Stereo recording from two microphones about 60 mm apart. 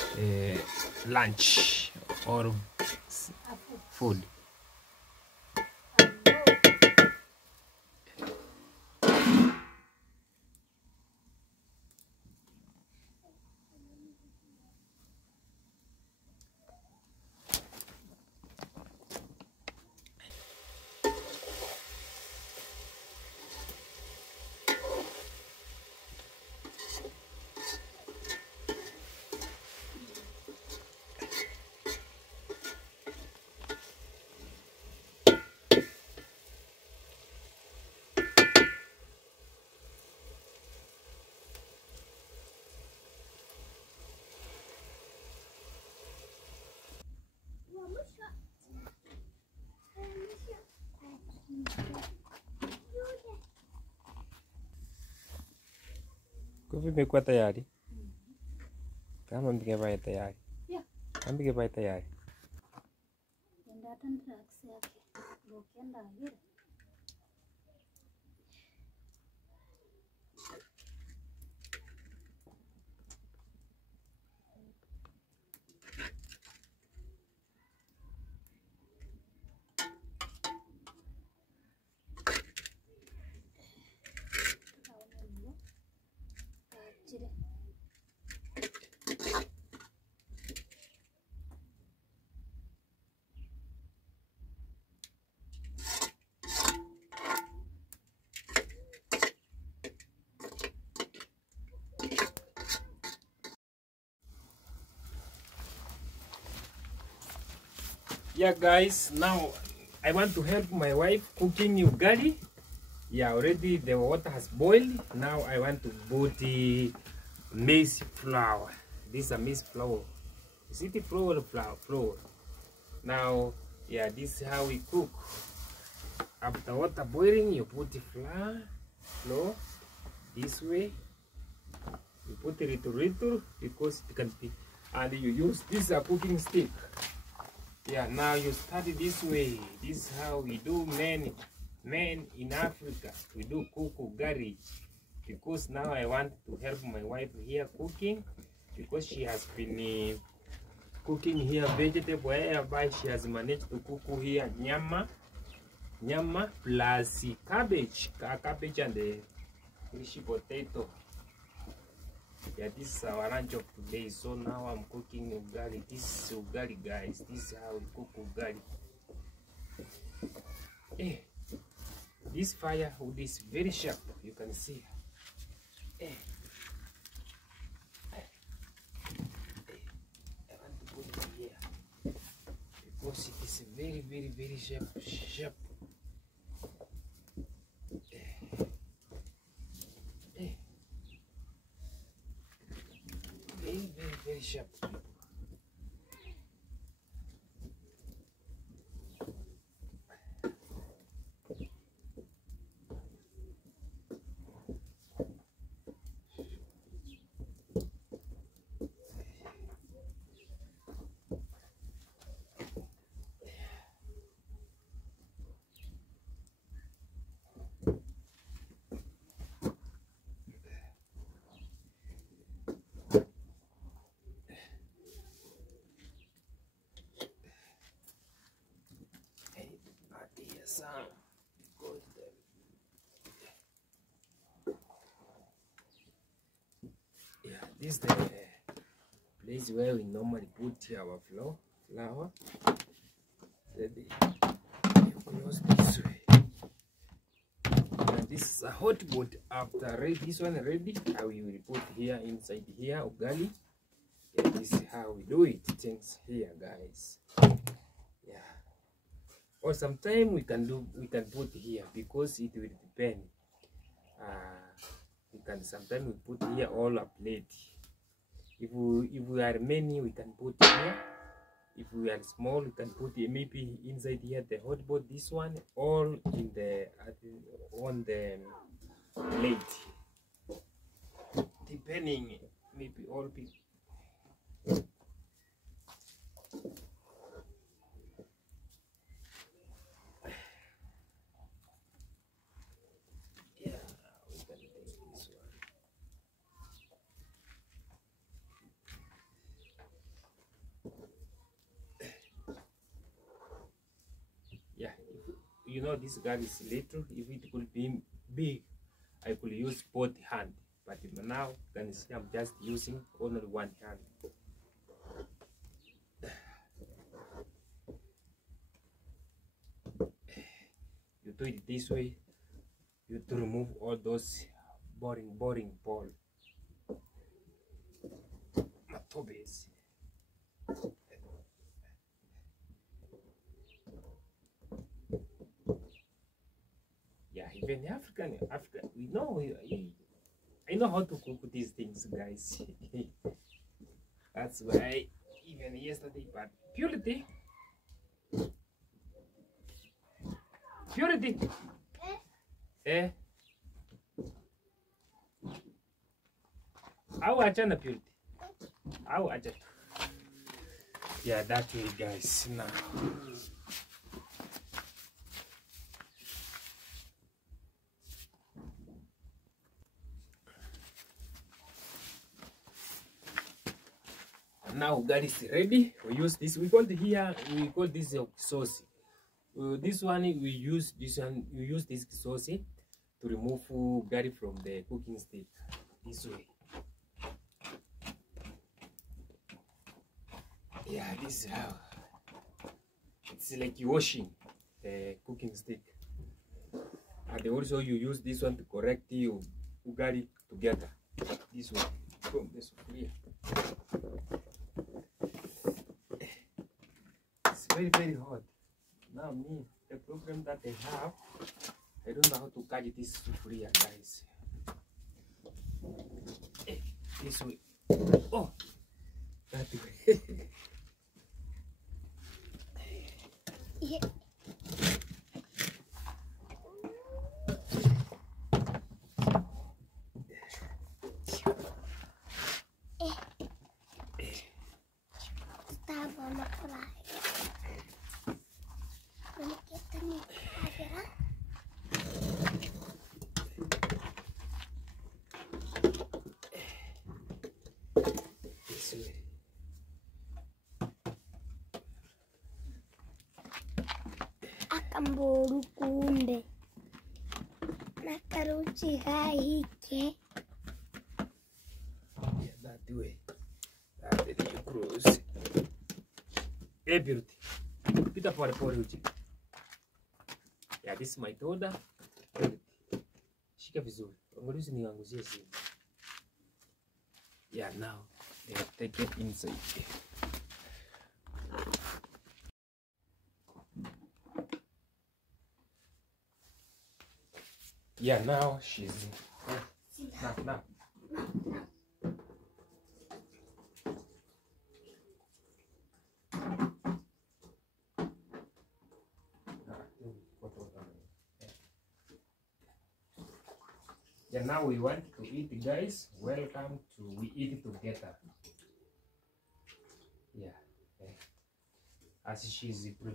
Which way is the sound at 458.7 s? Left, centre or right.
Left.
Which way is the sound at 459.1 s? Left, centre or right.
Left.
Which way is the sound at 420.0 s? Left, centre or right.
Right.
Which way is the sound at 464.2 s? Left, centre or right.
Right.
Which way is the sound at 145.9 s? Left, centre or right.
Centre.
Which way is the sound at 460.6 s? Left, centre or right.
Right.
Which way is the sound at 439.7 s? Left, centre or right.
Centre.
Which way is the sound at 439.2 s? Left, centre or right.
Centre.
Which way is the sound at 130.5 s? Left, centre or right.
Right.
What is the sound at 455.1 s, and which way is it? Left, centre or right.
Speech, centre.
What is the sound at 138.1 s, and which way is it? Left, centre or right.
Speech, centre.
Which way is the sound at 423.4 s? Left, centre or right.
Centre.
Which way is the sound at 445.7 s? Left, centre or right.
Right.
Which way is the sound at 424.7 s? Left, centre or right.
Centre.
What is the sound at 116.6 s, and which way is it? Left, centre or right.
Speech, right.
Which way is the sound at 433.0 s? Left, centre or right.
Centre.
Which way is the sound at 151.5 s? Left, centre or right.
Right.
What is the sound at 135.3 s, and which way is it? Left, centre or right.
Speech, right.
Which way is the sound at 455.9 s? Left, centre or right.
Right.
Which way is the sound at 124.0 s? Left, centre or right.
Left.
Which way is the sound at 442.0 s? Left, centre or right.
Centre.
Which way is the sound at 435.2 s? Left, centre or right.
Centre.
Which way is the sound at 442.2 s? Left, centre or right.
Centre.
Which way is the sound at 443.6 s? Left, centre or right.
Centre.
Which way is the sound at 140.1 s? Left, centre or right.
Centre.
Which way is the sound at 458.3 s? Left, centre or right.
Left.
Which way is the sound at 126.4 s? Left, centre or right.
Right.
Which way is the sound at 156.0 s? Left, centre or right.
Right.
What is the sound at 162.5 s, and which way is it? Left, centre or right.
Speech, centre.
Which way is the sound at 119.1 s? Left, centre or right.
Right.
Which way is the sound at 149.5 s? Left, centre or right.
Centre.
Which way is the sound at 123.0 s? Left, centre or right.
Right.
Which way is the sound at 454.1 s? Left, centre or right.
Right.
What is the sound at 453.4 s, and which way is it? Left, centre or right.
Dog, right.